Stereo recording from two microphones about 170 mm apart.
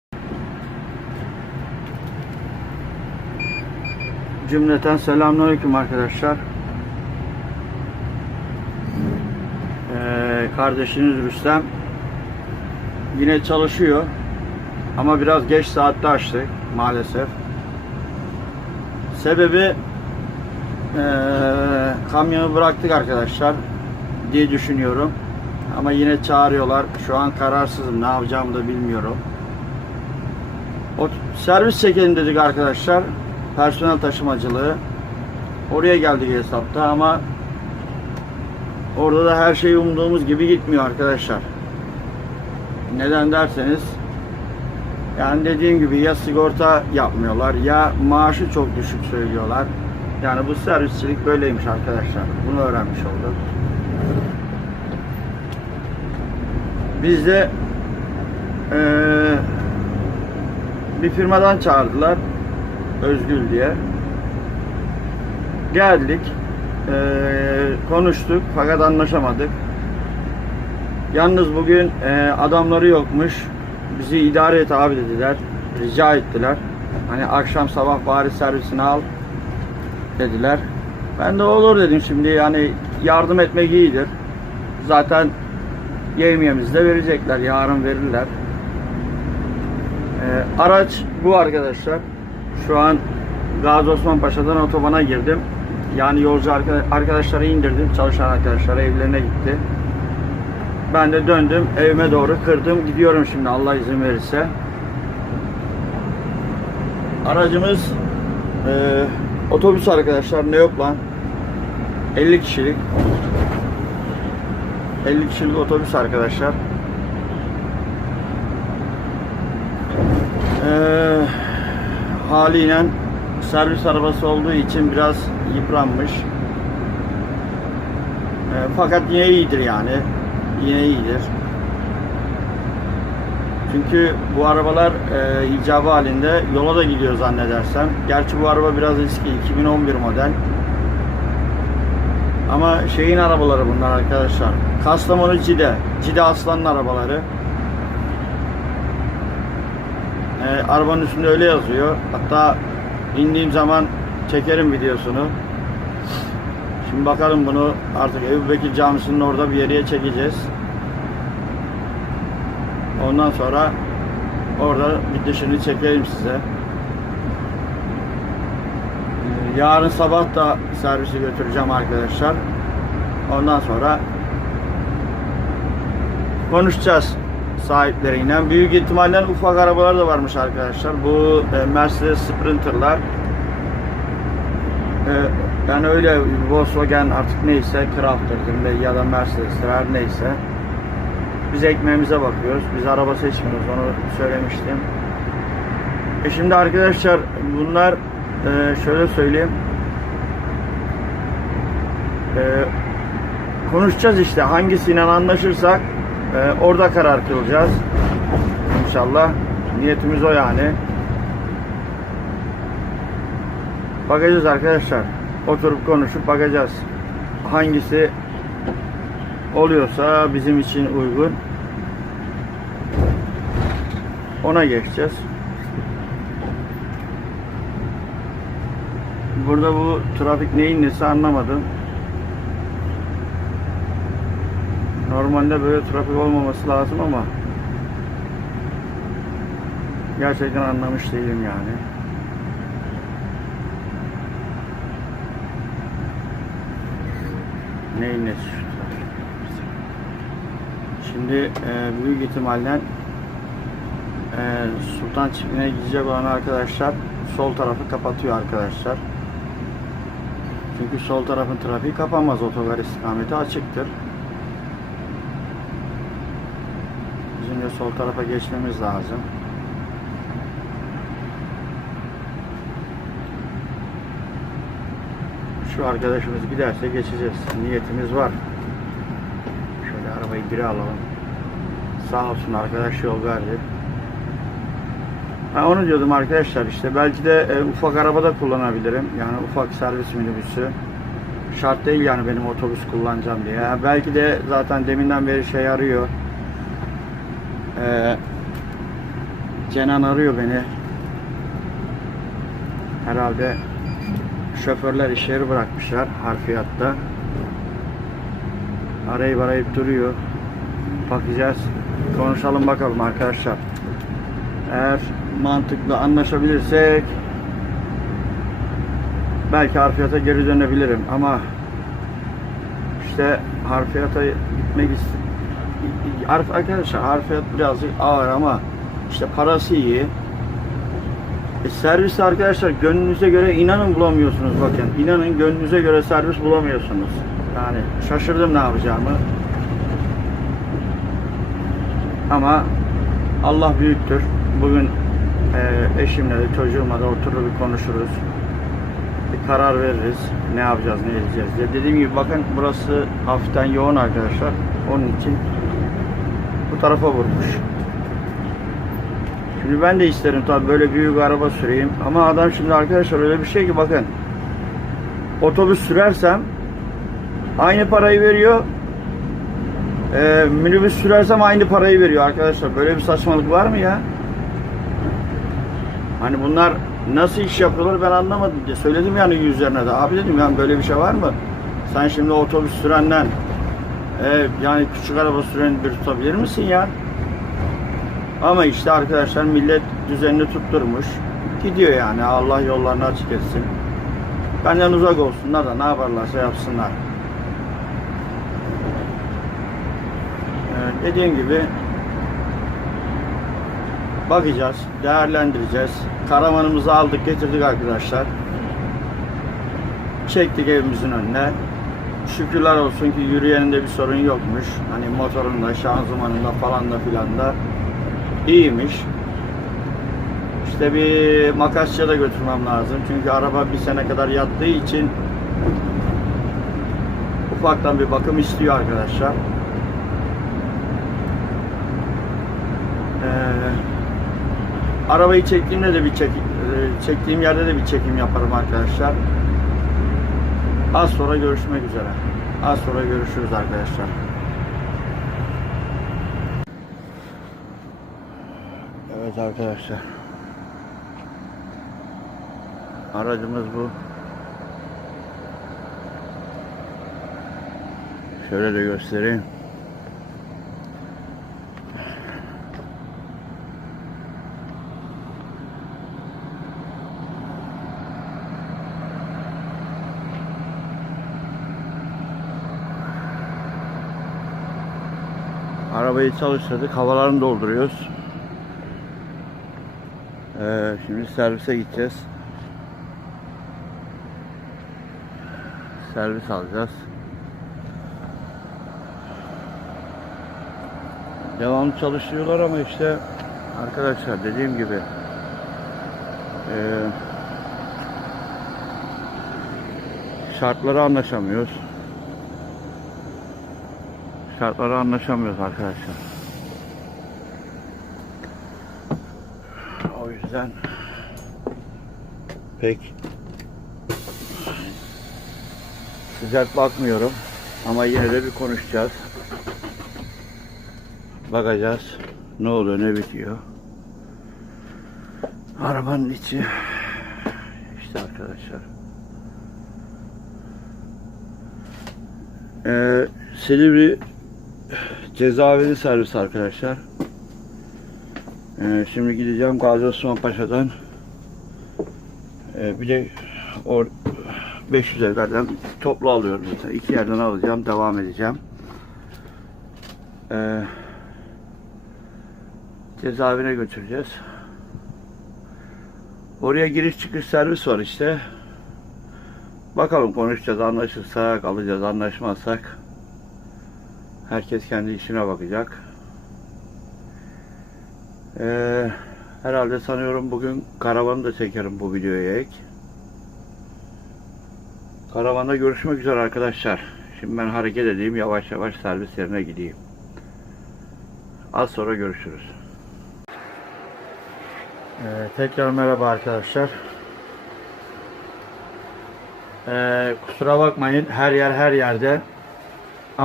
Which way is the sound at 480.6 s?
15° left (ahead or behind).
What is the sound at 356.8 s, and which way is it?
Speech, 15° right (ahead or behind).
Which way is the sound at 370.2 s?
20° right (ahead or behind).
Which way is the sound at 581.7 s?
10° right (ahead or behind).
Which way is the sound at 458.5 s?
25° left (ahead or behind).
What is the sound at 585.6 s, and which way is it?
Speech, 15° left (ahead or behind).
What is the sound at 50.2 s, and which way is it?
Speech, centre (ahead or behind).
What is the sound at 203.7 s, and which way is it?
Speech, 15° right (ahead or behind).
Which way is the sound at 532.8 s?
20° left (ahead or behind).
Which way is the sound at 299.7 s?
30° right (ahead or behind).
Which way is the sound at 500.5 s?
20° left (ahead or behind).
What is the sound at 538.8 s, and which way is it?
Speech, 25° left (ahead or behind).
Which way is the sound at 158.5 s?
20° left (ahead or behind).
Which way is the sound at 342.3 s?
15° right (ahead or behind).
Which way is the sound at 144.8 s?
15° left (ahead or behind).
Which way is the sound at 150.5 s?
20° left (ahead or behind).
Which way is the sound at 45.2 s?
15° left (ahead or behind).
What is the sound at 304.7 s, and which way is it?
Speech, 25° right (ahead or behind).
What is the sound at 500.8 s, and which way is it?
Speech, 20° left (ahead or behind).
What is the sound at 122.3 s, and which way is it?
Speech, 25° left (ahead or behind).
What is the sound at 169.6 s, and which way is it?
Speech, 20° left (ahead or behind).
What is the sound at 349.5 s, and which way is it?
Speech, 10° right (ahead or behind).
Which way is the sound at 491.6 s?
25° left (ahead or behind).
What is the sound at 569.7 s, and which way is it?
Speech, 15° left (ahead or behind).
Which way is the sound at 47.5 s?
15° left (ahead or behind).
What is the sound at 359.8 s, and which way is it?
Speech, 10° right (ahead or behind).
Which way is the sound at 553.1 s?
15° left (ahead or behind).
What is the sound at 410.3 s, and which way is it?
Speech, 20° left (ahead or behind).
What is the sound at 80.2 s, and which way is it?
Speech, 20° right (ahead or behind).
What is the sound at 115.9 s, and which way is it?
Speech, 10° left (ahead or behind).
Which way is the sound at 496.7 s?
20° left (ahead or behind).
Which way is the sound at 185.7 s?
20° right (ahead or behind).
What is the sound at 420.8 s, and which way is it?
Speech, 20° left (ahead or behind).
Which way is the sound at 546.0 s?
20° left (ahead or behind).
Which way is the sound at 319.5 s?
15° right (ahead or behind).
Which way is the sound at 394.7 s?
20° left (ahead or behind).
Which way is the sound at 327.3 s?
15° left (ahead or behind).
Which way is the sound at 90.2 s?
15° right (ahead or behind).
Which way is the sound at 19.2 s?
20° left (ahead or behind).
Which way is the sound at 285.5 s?
15° right (ahead or behind).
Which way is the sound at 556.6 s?
15° left (ahead or behind).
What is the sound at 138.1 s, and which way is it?
Speech, 20° left (ahead or behind).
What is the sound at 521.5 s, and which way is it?
Speech, 30° left (ahead or behind).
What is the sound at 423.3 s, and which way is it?
Speech, 20° left (ahead or behind).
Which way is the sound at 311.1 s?
15° right (ahead or behind).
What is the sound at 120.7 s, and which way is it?
Vehicle, 20° left (ahead or behind).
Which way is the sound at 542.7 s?
40° left (ahead or behind).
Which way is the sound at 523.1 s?
15° left (ahead or behind).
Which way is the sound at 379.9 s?
20° left (ahead or behind).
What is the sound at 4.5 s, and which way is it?
Speech, 15° right (ahead or behind).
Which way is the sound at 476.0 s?
20° left (ahead or behind).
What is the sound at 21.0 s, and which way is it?
Speech, 10° left (ahead or behind).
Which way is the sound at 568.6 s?
15° left (ahead or behind).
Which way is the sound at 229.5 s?
15° right (ahead or behind).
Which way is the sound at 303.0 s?
15° right (ahead or behind).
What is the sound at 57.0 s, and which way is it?
Speech, 20° right (ahead or behind).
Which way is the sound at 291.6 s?
15° right (ahead or behind).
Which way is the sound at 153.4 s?
25° left (ahead or behind).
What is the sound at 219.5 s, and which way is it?
Speech, 15° right (ahead or behind).